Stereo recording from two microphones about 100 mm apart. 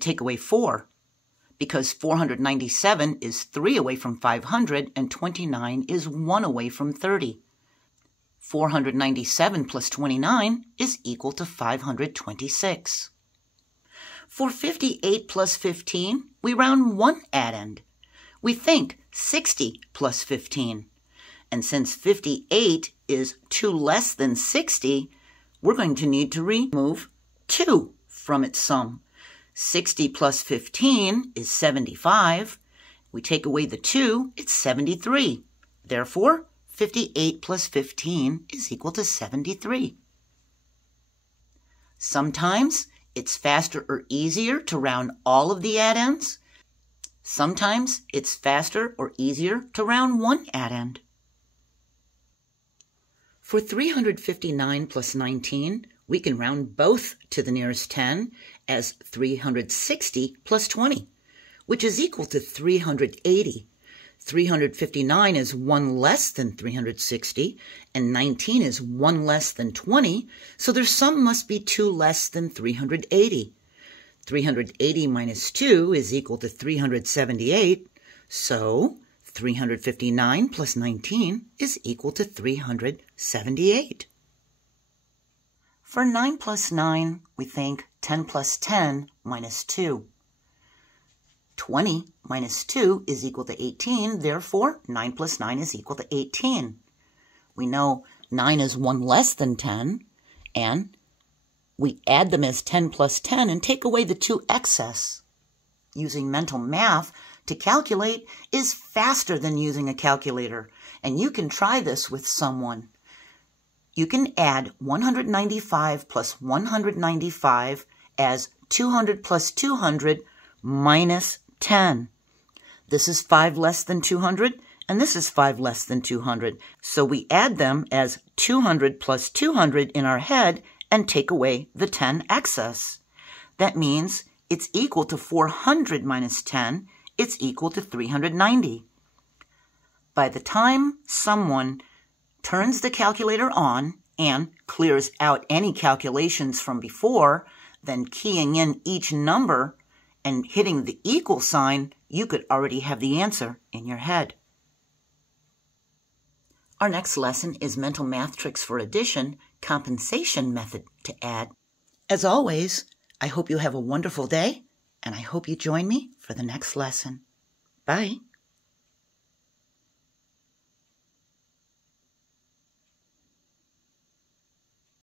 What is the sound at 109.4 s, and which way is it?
Speech, 35° right (ahead or behind).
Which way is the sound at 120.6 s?
20° right (ahead or behind).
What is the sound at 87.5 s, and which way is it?
Speech, 25° right (ahead or behind).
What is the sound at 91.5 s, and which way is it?
Speech, 35° right (ahead or behind).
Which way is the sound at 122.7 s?
40° right (ahead or behind).